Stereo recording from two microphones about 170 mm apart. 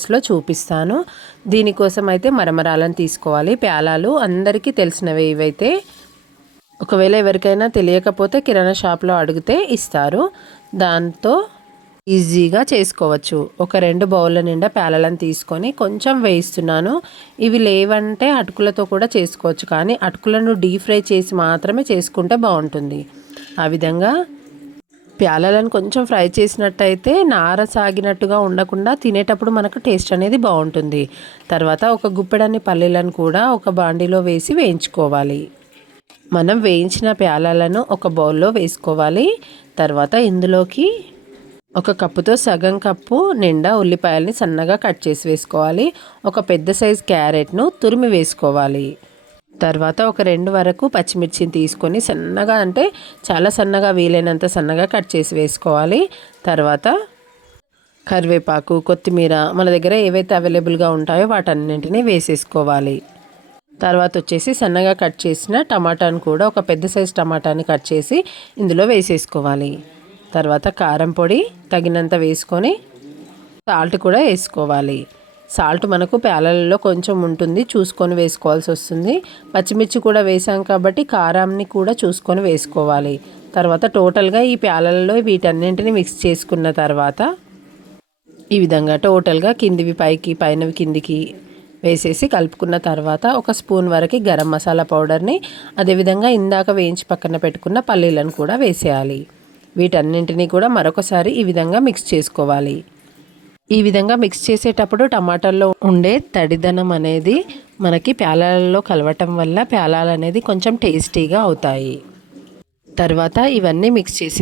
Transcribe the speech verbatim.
లో చూపిస్తాను. దీనికోసం అయితే మరమరాలను తీసుకోవాలి. ప్యాలాలు అందరికీ తెలిసినవే ఇవైతే. ఒకవేళ ఎవరికైనా తెలియకపోతే కిరాణా షాప్లో అడిగితే ఇస్తారు. దాంతో ఈజీగా చేసుకోవచ్చు. ఒక రెండు బౌళ్ళ నిండా ప్యాలలను తీసుకొని కొంచెం వేయిస్తున్నాను. ఇవి లేవంటే అటుకులతో కూడా చేసుకోవచ్చు, కానీ అటుకులను డీప్ ఫ్రై చేసి మాత్రమే చేసుకుంటే బాగుంటుంది. ఆ విధంగా ప్యాలలను కొంచెం ఫ్రై చేసినట్టయితే నార సాగినట్టుగా ఉండకుండా తినేటప్పుడు మనకు టేస్ట్ అనేది బాగుంటుంది. తర్వాత ఒక గుప్పెడన్ని పల్లీలను కూడా ఒక బాండీలో వేసి వేయించుకోవాలి. మనం వేయించిన ప్యాలలను ఒక బౌల్లో వేసుకోవాలి. తర్వాత ఇందులోకి ఒక కప్పుతో సగం కప్పు నిండా ఉల్లిపాయల్ని సన్నగా కట్ చేసి వేసుకోవాలి. ఒక పెద్ద సైజు క్యారెట్ను తురిమి వేసుకోవాలి. తర్వాత ఒక రెండు వరకు పచ్చిమిర్చిని తీసుకొని సన్నగా, అంటే చాలా సన్నగా వీలైనంత సన్నగా కట్ చేసి వేసుకోవాలి. తర్వాత కరివేపాకు, కొత్తిమీర మన దగ్గర ఏవైతే అవైలబుల్గా ఉంటాయో వాటన్నింటినీ వేసేసుకోవాలి. తర్వాత వచ్చేసి సన్నగా కట్ చేసిన టమాటాను కూడా, ఒక పెద్ద సైజు టమాటాని కట్ చేసి ఇందులో వేసేసుకోవాలి. తర్వాత కారం పొడి తగినంత వేసుకొని సాల్ట్ కూడా వేసుకోవాలి. సాల్ట్ మనకు ప్యాలలలో కొంచెం ఉంటుంది, చూసుకొని వేసుకోవాల్సి వస్తుంది. పచ్చిమిర్చి కూడా వేసాం కాబట్టి కారాన్ని కూడా చూసుకొని వేసుకోవాలి. తర్వాత టోటల్గా ఈ ప్యాలలలో వీటన్నింటిని మిక్స్ చేసుకున్న తర్వాత ఈ విధంగా టోటల్గా కిందివి పైకి, పైనవి కిందికి వేసేసి కలుపుకున్న తర్వాత ఒక స్పూన్ వరకు గరం మసాలా పౌడర్ని, అదేవిధంగా ఇందాక వేయించి పక్కన పెట్టుకున్న పల్లీలను కూడా వేసేయాలి. వీటన్నింటినీ కూడా మరొకసారి ఈ విధంగా మిక్స్ చేసుకోవాలి. ఈ విధంగా మిక్స్ చేసేటప్పుడు టమాటాల్లో ఉండే తడిదనం అనేది మనకి ప్యాలాలలో కలవటం వల్ల ప్యాలాలు అనేది కొంచెం టేస్టీగా అవుతాయి. తర్వాత ఇవన్నీ మిక్స్ చేసి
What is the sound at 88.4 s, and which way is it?
Speech, 45° right (ahead or behind).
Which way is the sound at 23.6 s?
35° right (ahead or behind).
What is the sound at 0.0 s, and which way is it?
A woman's voice, 30° right (ahead or behind).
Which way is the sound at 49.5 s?
50° right (ahead or behind).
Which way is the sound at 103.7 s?
50° right (ahead or behind).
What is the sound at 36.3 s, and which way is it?
A woman's voice, 45° right (ahead or behind).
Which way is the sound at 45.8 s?
30° right (ahead or behind).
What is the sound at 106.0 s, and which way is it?
Speech, 55° right (ahead or behind).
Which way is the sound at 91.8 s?
35° right (ahead or behind).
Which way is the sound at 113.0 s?
55° right (ahead or behind).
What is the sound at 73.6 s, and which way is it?
Speech, 45° right (ahead or behind).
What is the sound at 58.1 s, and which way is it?
A woman's voice, 50° right (ahead or behind).